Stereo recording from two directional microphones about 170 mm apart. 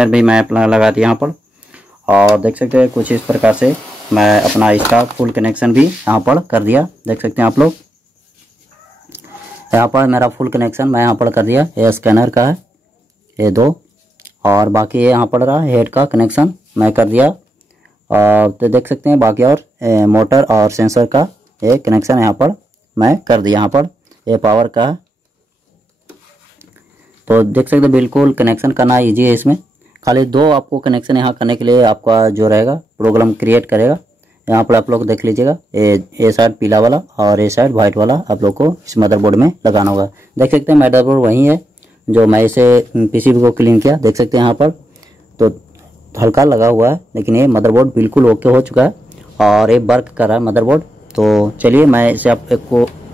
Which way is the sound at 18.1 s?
10° right (ahead or behind).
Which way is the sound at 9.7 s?
15° right (ahead or behind).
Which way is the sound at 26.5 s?
10° right (ahead or behind).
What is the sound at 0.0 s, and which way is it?
Speech, 5° right (ahead or behind).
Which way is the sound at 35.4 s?
20° right (ahead or behind).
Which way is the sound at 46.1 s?
15° right (ahead or behind).